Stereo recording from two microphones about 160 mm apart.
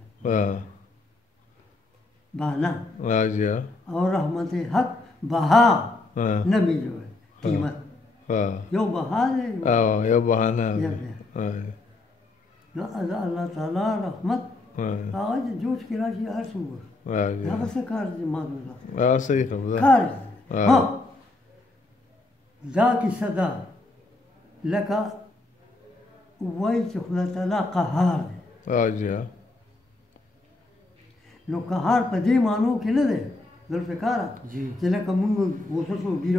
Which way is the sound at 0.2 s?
50° left (ahead or behind).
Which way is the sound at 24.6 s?
5° right (ahead or behind).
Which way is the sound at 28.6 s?
55° left (ahead or behind).